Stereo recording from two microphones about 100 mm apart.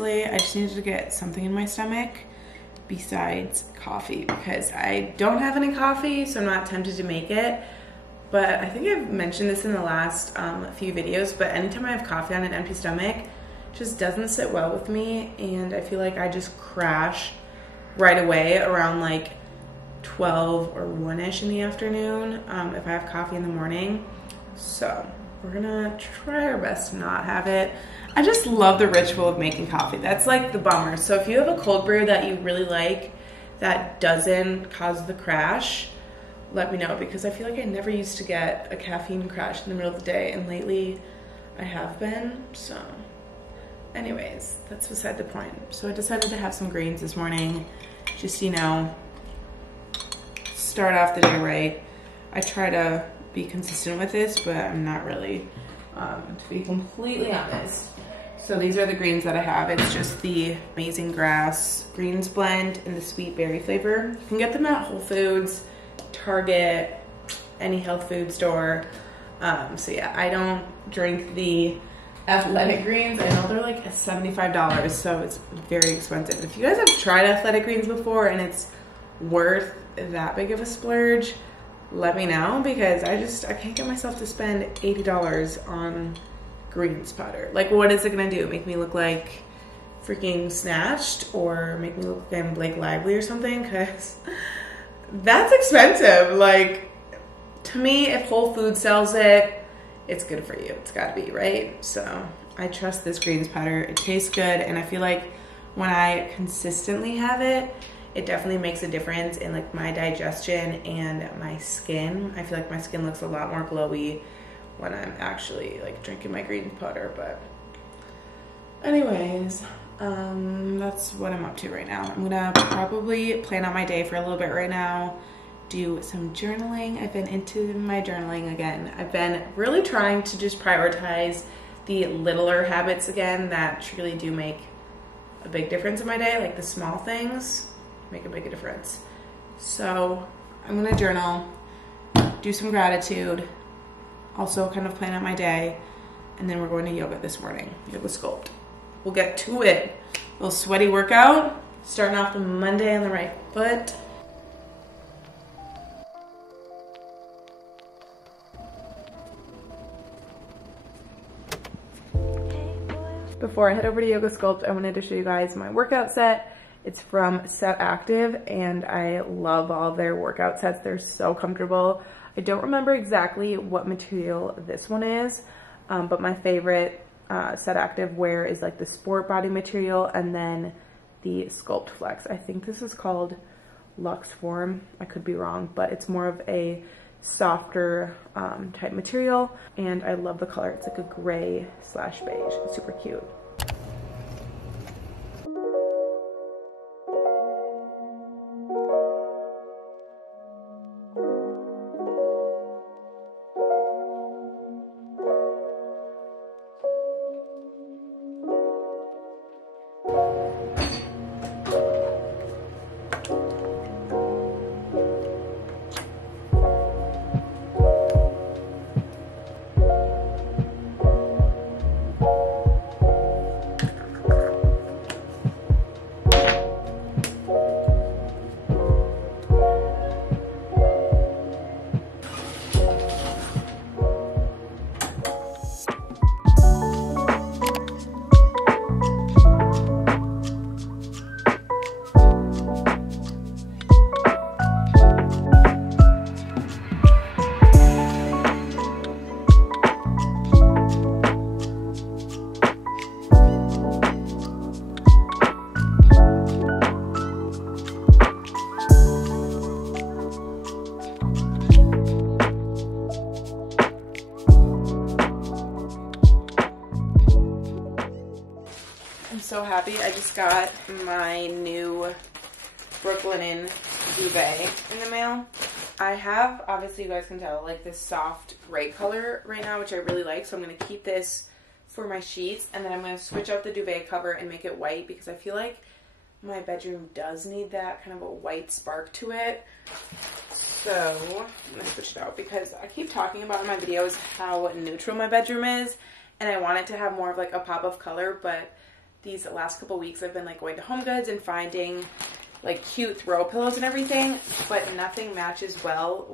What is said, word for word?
I just needed to get something in my stomach besides coffee because I don't have any coffee, so I'm not tempted to make it. But I think I've mentioned this in the last um, few videos, but anytime I have coffee on an empty stomach, it just doesn't sit well with me, and I feel like I just crash right away around like twelve or one-ish in the afternoon um, if I have coffee in the morning. So we're gonna try our best to not have it. I just love the ritual of making coffee. That's like the bummer. So if you have a cold brew that you really like that doesn't cause the crash, let me know, because I feel like I never used to get a caffeine crash in the middle of the day, and lately I have been. So anyways, that's beside the point. So I decided to have some greens this morning, just, you know, start off the day right. I try to be consistent with this, but I'm not really, um, to be completely honest. So these are the greens that I have. It's just the Amazing Grass Greens blend in the sweet berry flavor. You can get them at Whole Foods, Target, any health food store. Um, so yeah, I don't drink the Athletic Greens. I know they're like seventy-five dollars, so it's very expensive. If you guys have tried Athletic Greens before and it's worth that big of a splurge, let me know, because I just, I can't get myself to spend eighty dollars on greens powder. Like, what is it gonna do? Make me look like freaking Snatched, or make me look like I'm Blake Lively or something? Because that's expensive. Like, to me, if Whole Foods sells it, it's good for you. It's gotta be, right? So I trust this greens powder. It tastes good, and I feel like when I consistently have it, it definitely makes a difference in like my digestion and my skin. I feel like my skin looks a lot more glowy when I'm actually like drinking my greens powder. But anyways, um, that's what I'm up to right now. I'm gonna probably plan out my day for a little bit right now, do some journaling. I've been into my journaling again. I've been really trying to just prioritize the littler habits again that truly do make a big difference in my day, like the small things make a big difference. So I'm gonna journal, do some gratitude, also kind of plan out my day, and then we're going to yoga this morning, Yoga Sculpt. We'll get to it. A little sweaty workout, starting off the Monday on the right foot. Before I head over to Yoga Sculpt, I wanted to show you guys my workout set. It's from Set Active, and I love all their workout sets. They're so comfortable. I don't remember exactly what material this one is, um, but my favorite uh, Set Active wear is like the sport body material and then the Sculpt Flex. I think this is called Luxe Form. I could be wrong, but it's more of a softer um, type material, and I love the color. It's like a gray slash beige. It's super cute. So happy. I just got my new Brooklinen duvet in the mail. I have, obviously you guys can tell, like this soft gray color right now, which I really like, so I'm going to keep this for my sheets, and then I'm going to switch out the duvet cover and make it white because I feel like my bedroom does need that kind of a white spark to it. So I'm going to switch it out because I keep talking about in my videos how neutral my bedroom is, and I want it to have more of like a pop of color, but these last couple weeks I've been like going to Home Goods and finding like cute throw pillows and everything, but nothing matches well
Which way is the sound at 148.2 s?
15° left (ahead or behind).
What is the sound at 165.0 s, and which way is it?
Speech, 20° left (ahead or behind).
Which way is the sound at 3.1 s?
5° left (ahead or behind).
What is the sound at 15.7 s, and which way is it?
A woman's voice, 5° right (ahead or behind).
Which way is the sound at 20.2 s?
5° right (ahead or behind).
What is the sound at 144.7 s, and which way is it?
Speech, 5° right (ahead or behind).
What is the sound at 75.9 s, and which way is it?
Speech, 15° left (ahead or behind).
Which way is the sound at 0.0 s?
Centre (ahead or behind).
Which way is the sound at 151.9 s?
15° left (ahead or behind).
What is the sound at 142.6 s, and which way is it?
Speech, 10° left (ahead or behind).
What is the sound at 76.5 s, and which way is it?
A woman's voice, centre (ahead or behind).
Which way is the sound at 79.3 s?
Centre (ahead or behind).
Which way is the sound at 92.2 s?
5° left (ahead or behind).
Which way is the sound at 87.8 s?
Centre (ahead or behind).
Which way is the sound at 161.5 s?
Centre (ahead or behind).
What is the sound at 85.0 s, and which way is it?
A woman's voice, centre (ahead or behind).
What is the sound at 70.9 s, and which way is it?
A woman's voice, 10° right (ahead or behind).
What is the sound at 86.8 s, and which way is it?
Speech, 15° left (ahead or behind).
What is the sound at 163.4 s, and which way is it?
Speech, 15° left (ahead or behind).